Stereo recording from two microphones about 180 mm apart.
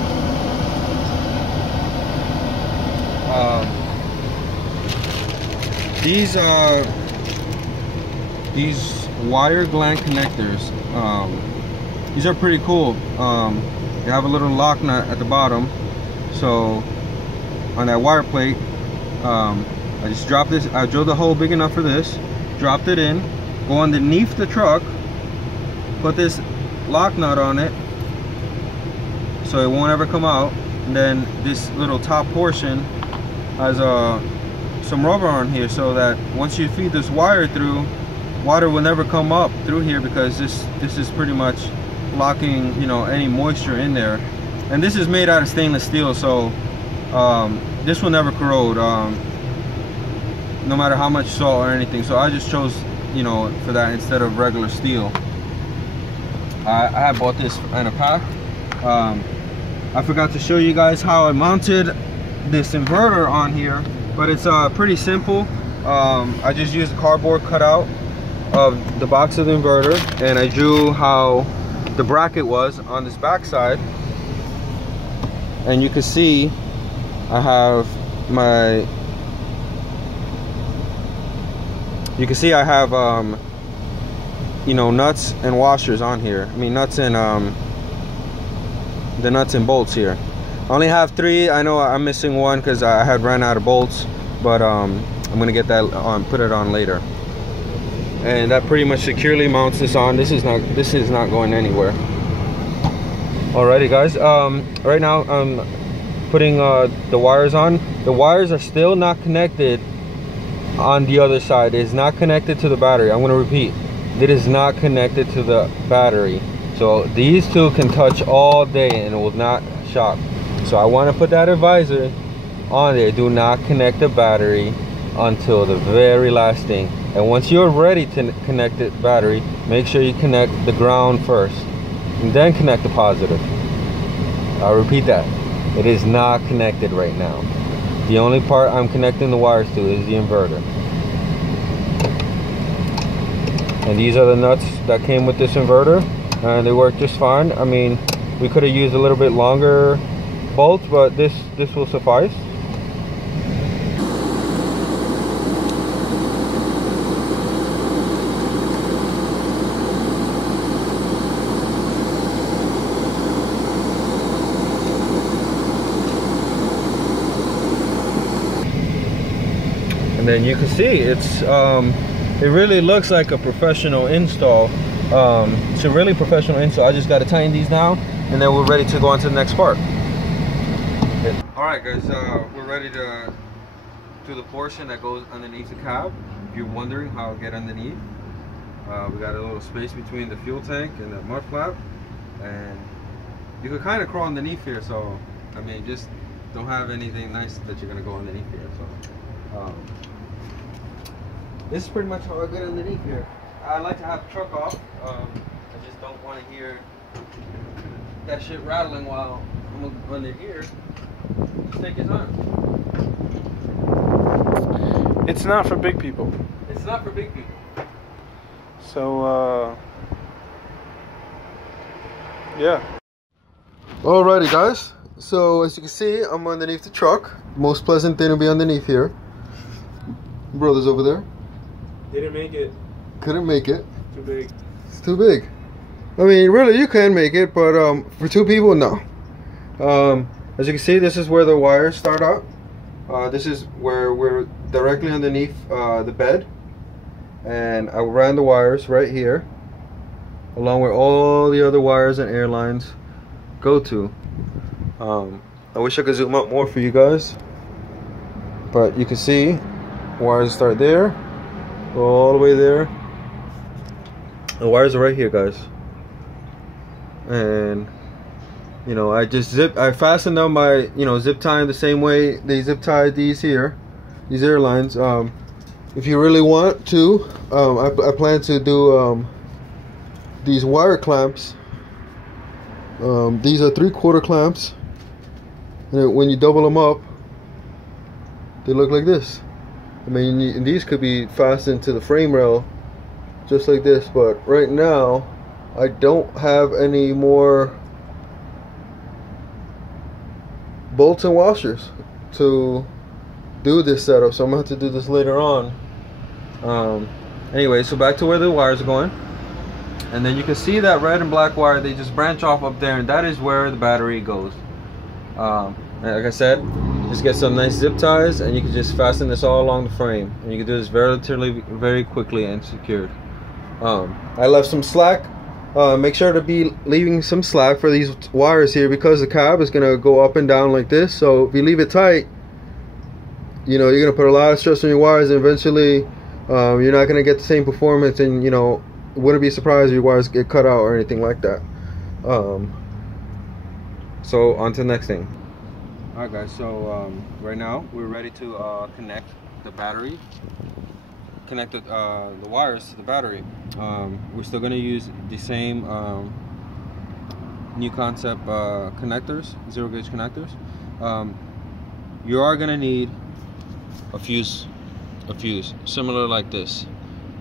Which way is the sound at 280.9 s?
25° left (ahead or behind).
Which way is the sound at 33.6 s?
10° right (ahead or behind).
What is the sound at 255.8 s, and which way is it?
Speech, 5° right (ahead or behind).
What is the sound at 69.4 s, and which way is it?
Speech, 20° right (ahead or behind).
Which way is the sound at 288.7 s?
5° left (ahead or behind).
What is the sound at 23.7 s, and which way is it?
Speech, 5° right (ahead or behind).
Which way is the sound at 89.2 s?
15° left (ahead or behind).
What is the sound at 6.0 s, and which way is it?
Speech, 55° right (ahead or behind).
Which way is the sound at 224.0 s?
5° left (ahead or behind).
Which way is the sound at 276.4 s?
20° left (ahead or behind).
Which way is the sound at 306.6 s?
10° left (ahead or behind).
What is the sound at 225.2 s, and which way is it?
Speech, 25° left (ahead or behind).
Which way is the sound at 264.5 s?
15° right (ahead or behind).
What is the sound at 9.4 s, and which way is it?
Speech, 30° right (ahead or behind).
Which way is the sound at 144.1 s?
20° right (ahead or behind).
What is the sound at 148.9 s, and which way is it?
Speech, 15° right (ahead or behind).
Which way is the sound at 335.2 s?
60° left (ahead or behind).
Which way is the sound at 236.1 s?
Centre (ahead or behind).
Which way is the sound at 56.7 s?
25° right (ahead or behind).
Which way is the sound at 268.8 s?
15° right (ahead or behind).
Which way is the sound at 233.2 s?
10° left (ahead or behind).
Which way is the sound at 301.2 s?
10° left (ahead or behind).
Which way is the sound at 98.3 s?
10° left (ahead or behind).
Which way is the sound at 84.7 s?
10° left (ahead or behind).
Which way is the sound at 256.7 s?
15° left (ahead or behind).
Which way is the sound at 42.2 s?
5° right (ahead or behind).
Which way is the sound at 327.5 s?
5° left (ahead or behind).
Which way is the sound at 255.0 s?
20° right (ahead or behind).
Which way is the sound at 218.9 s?
Centre (ahead or behind).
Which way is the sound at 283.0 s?
30° left (ahead or behind).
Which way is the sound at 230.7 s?
Centre (ahead or behind).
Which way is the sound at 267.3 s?
10° right (ahead or behind).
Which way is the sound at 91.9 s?
10° left (ahead or behind).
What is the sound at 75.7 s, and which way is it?
Speech, 20° left (ahead or behind).